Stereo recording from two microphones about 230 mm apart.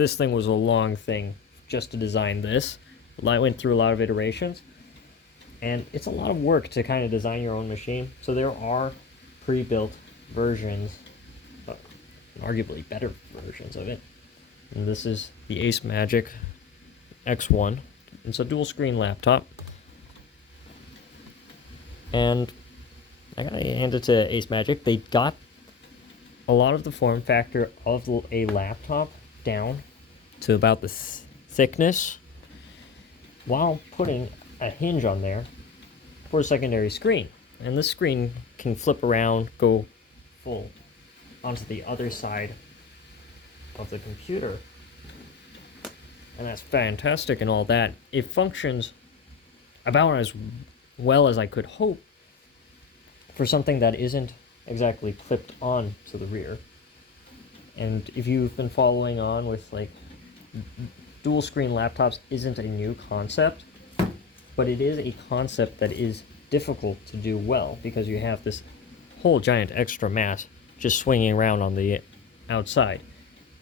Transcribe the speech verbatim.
This thing was a long thing just to design this. I went through a lot of iterations, and it's a lot of work to kind of design your own machine. So there are pre-built versions, but arguably better versions of it. And this is the Ace Magic X one. It's a dual screen laptop. And I gotta hand it to Ace Magic. They got a lot of the form factor of a laptop down to about the th thickness while putting a hinge on there for a secondary screen. And this screen can flip around, go full onto the other side of the computer. And that's fantastic and all that. It functions about as well as I could hope for something that isn't exactly clipped on to the rear. And if you've been following on with, like, dual screen laptops isn't a new concept, but it is a concept that is difficult to do well because you have this whole giant extra mass just swinging around on the outside.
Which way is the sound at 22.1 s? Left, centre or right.
Centre.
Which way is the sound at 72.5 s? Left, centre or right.
Left.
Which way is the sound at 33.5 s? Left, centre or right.
Left.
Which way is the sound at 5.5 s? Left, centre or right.
Left.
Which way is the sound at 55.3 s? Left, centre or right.
Left.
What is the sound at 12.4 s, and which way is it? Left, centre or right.
Speech, left.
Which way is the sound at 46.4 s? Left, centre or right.
Left.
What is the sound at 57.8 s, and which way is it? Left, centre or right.
Speech, left.